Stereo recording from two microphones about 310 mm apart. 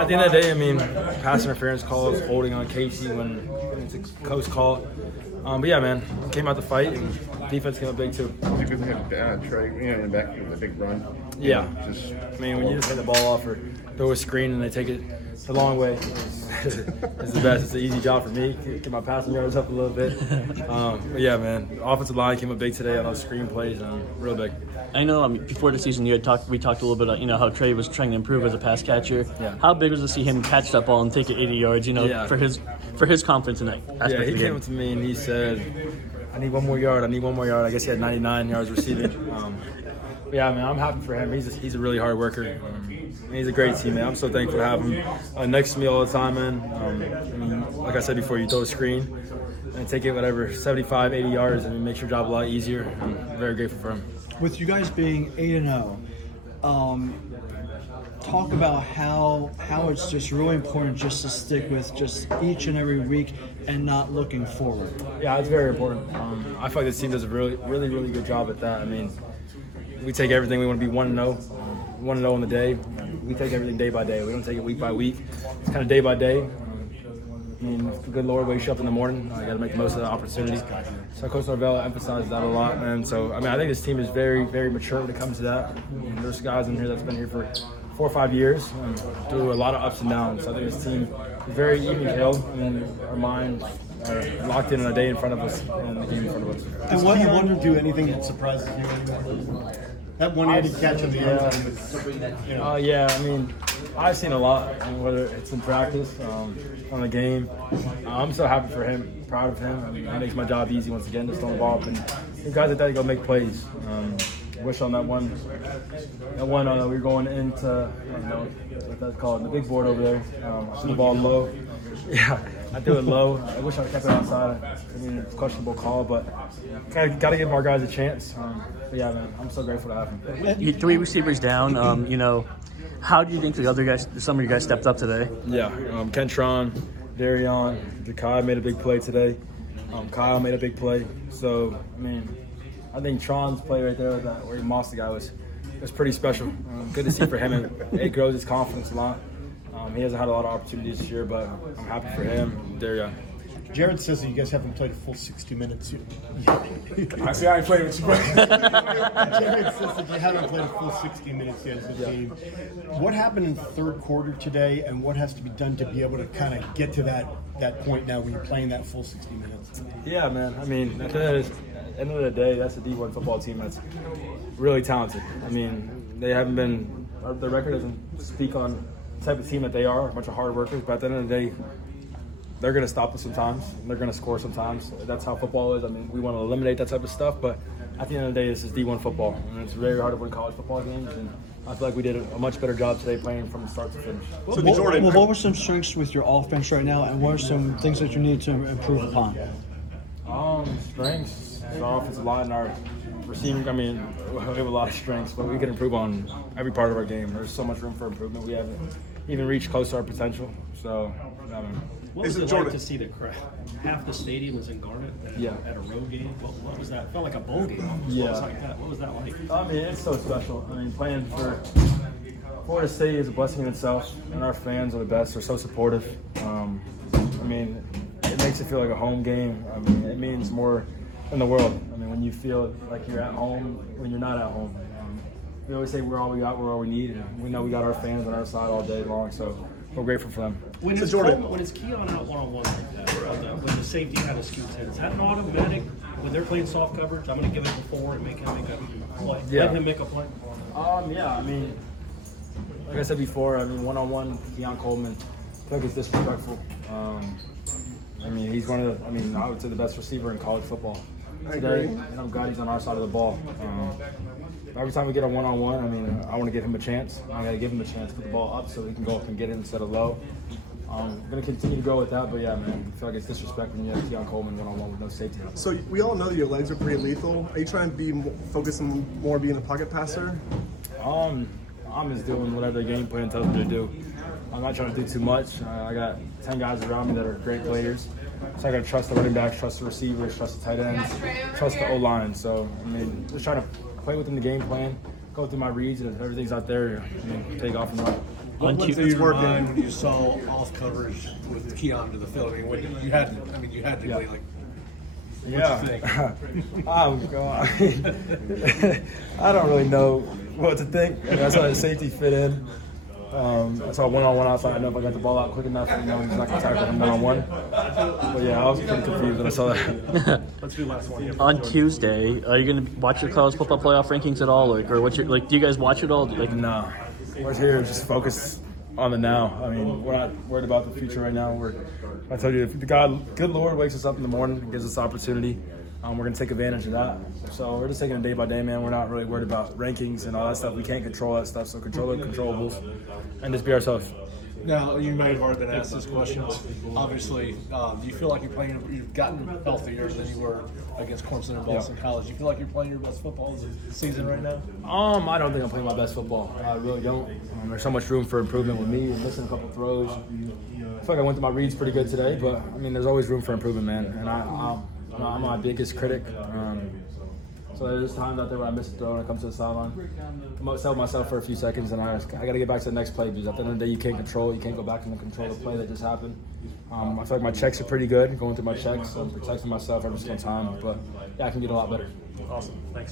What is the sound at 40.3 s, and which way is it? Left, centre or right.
Speech, centre.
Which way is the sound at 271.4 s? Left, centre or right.
Centre.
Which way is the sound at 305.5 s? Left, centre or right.
Centre.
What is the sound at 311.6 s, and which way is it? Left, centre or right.
A man's voice, centre.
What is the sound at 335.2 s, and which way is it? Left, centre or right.
Speech, centre.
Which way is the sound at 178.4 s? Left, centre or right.
Centre.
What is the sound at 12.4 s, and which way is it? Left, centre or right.
Speech, centre.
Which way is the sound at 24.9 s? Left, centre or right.
Centre.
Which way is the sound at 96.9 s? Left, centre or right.
Left.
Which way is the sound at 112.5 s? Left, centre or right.
Centre.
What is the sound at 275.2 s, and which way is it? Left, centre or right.
A man's voice, centre.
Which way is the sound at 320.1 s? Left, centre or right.
Centre.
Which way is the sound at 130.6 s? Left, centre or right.
Centre.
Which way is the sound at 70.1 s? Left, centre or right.
Centre.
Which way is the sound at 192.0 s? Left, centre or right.
Centre.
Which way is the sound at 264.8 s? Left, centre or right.
Centre.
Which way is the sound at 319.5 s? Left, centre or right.
Centre.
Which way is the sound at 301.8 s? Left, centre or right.
Left.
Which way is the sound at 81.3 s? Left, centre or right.
Centre.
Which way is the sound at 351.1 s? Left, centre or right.
Left.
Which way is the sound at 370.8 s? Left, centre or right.
Centre.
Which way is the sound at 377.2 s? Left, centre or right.
Centre.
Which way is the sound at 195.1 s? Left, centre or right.
Left.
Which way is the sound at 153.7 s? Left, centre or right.
Left.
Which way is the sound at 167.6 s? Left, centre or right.
Left.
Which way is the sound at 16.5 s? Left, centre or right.
Centre.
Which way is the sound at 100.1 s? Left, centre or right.
Left.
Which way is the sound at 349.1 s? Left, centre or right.
Left.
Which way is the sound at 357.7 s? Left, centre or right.
Centre.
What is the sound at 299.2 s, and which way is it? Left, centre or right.
A man's voice, left.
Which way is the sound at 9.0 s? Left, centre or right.
Left.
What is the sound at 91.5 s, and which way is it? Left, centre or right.
A man's voice, centre.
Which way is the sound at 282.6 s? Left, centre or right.
Centre.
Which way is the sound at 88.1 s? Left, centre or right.
Centre.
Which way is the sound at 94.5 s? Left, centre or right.
Centre.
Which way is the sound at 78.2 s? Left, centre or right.
Centre.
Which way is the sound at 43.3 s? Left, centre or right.
Centre.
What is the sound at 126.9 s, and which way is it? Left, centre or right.
Speech, centre.